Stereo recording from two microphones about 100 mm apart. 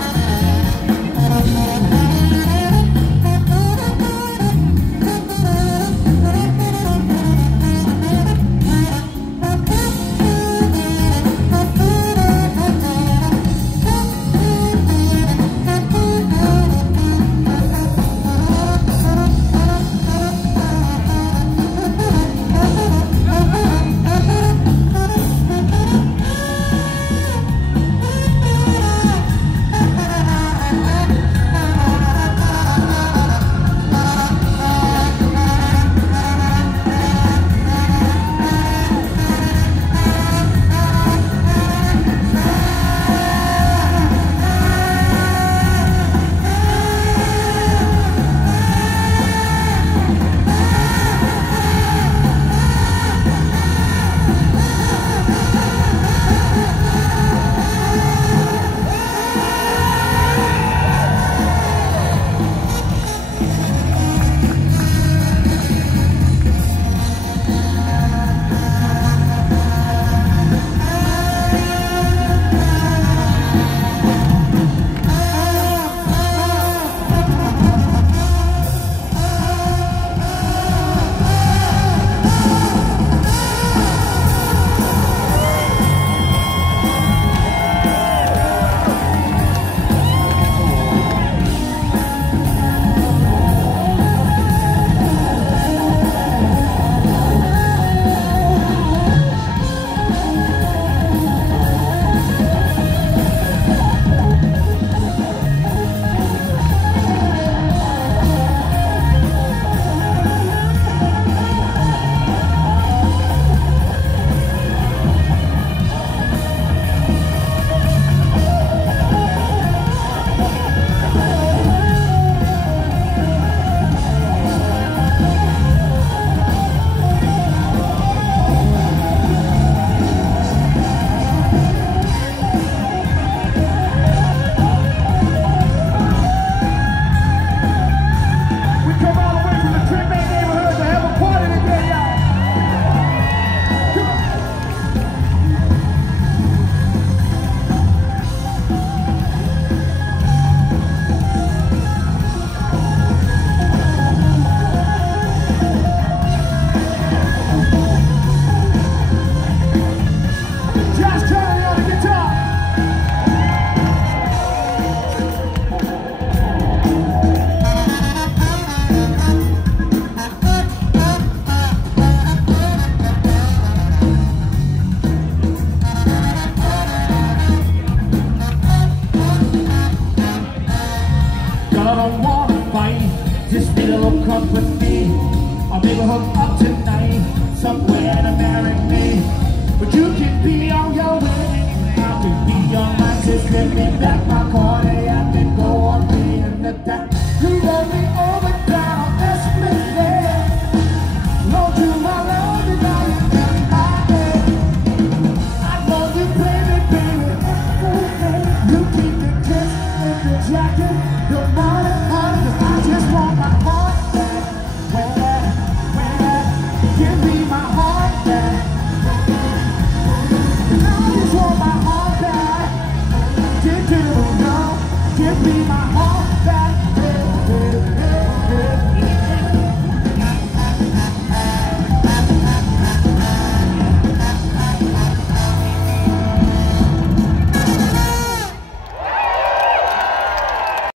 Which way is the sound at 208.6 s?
35° right (ahead or behind).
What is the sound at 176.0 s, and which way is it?
Music, 40° right (ahead or behind).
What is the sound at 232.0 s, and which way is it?
Music, 35° right (ahead or behind).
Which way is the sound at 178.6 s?
40° right (ahead or behind).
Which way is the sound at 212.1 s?
40° right (ahead or behind).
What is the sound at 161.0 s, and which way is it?
Music, 35° right (ahead or behind).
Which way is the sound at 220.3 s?
35° right (ahead or behind).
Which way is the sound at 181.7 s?
40° right (ahead or behind).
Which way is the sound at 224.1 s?
35° right (ahead or behind).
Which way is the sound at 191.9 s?
45° right (ahead or behind).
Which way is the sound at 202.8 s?
35° right (ahead or behind).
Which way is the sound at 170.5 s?
40° right (ahead or behind).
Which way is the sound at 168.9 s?
40° right (ahead or behind).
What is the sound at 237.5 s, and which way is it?
Music, 35° right (ahead or behind).